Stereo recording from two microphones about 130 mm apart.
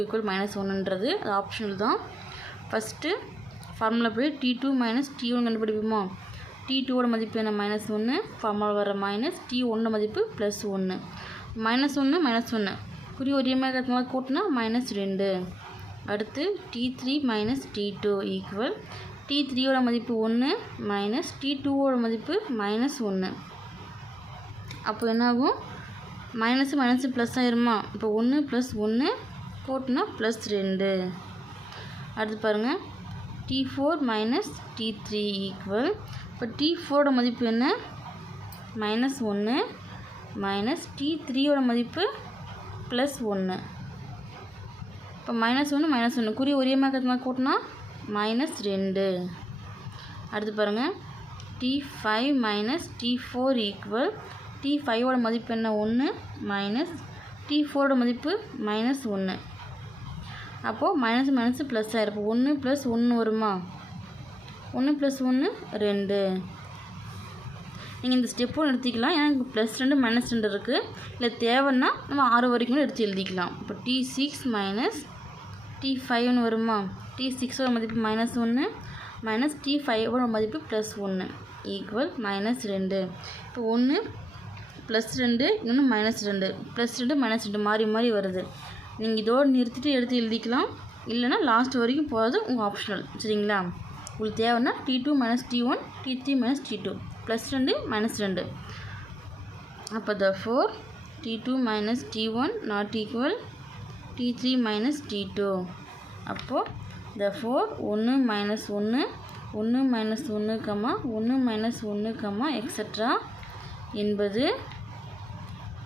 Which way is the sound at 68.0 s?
15° left (ahead or behind).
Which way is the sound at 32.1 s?
5° left (ahead or behind).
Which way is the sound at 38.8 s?
10° left (ahead or behind).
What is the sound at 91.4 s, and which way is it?
A woman's voice, 10° right (ahead or behind).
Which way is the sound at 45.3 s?
10° left (ahead or behind).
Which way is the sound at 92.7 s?
10° left (ahead or behind).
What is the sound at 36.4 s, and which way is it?
A woman's voice, 5° right (ahead or behind).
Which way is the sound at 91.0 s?
5° left (ahead or behind).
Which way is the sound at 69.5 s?
15° left (ahead or behind).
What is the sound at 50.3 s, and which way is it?
Speech, 5° left (ahead or behind).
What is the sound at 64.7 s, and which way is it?
Speech, 10° left (ahead or behind).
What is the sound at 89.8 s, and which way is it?
A woman's voice, 5° left (ahead or behind).